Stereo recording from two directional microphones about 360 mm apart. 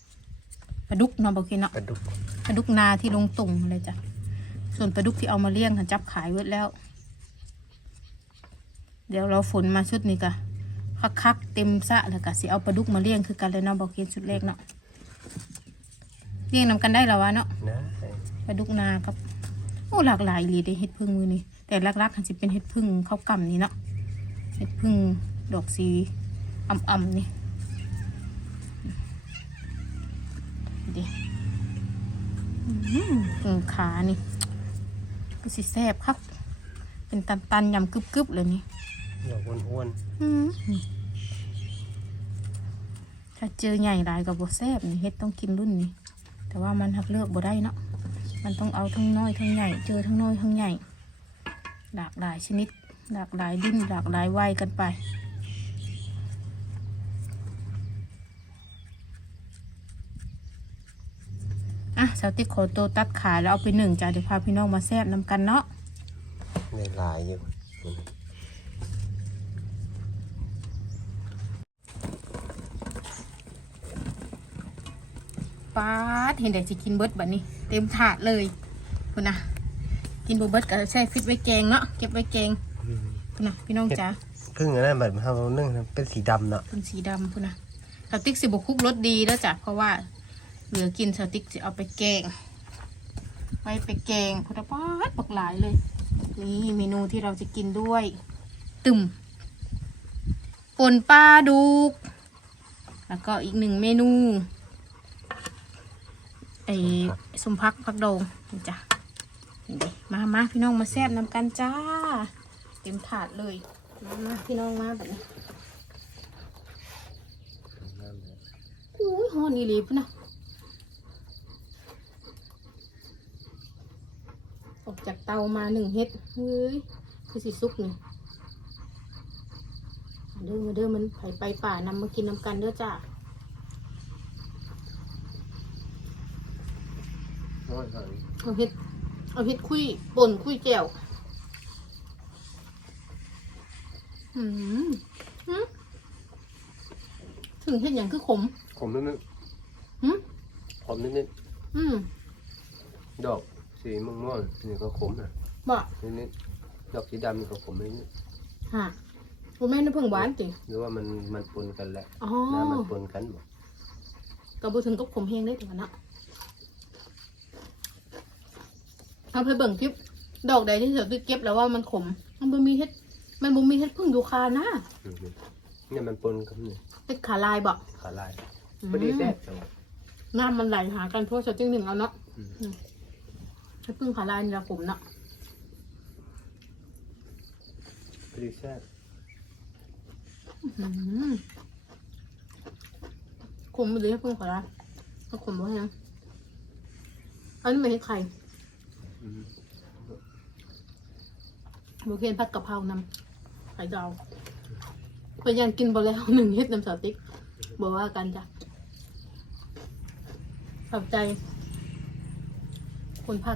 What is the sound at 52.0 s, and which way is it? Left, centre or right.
A woman's voice, left.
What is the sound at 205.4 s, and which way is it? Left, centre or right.
A woman's voice, centre.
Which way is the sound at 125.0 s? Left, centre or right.
Centre.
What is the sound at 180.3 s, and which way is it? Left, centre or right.
Speech, centre.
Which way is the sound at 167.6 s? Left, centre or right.
Centre.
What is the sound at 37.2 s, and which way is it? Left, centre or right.
A woman's voice, centre.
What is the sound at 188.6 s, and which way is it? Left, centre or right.
Speech, centre.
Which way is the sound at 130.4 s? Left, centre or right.
Centre.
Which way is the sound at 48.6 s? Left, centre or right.
Left.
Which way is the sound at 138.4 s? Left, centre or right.
Centre.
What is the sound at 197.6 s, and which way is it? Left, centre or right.
Speech, centre.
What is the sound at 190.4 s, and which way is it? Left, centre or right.
Speech, centre.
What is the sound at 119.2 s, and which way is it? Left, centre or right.
Speech, centre.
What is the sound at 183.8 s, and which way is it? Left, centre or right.
Speech, centre.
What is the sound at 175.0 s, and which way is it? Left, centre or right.
Speech, centre.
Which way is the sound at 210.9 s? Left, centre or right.
Centre.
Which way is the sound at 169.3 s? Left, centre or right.
Centre.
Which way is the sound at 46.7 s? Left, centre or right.
Left.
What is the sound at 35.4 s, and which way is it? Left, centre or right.
A woman's voice, left.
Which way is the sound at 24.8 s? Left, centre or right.
Left.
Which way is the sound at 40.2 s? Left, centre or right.
Centre.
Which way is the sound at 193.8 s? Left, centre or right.
Centre.